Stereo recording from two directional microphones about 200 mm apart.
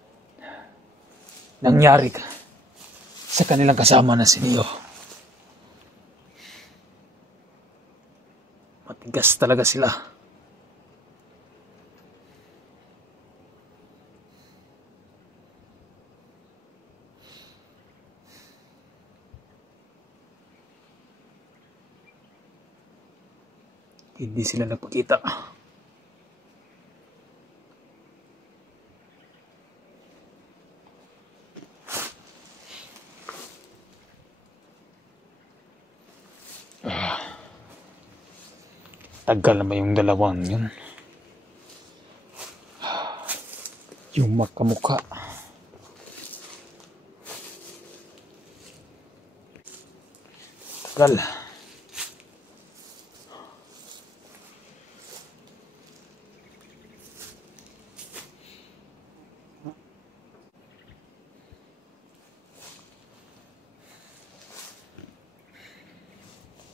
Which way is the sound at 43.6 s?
10° right (ahead or behind).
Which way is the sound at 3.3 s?
35° right (ahead or behind).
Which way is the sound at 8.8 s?
10° right (ahead or behind).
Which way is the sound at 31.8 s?
10° right (ahead or behind).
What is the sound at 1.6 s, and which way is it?
Speech, 15° right (ahead or behind).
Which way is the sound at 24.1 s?
15° right (ahead or behind).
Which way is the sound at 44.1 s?
35° right (ahead or behind).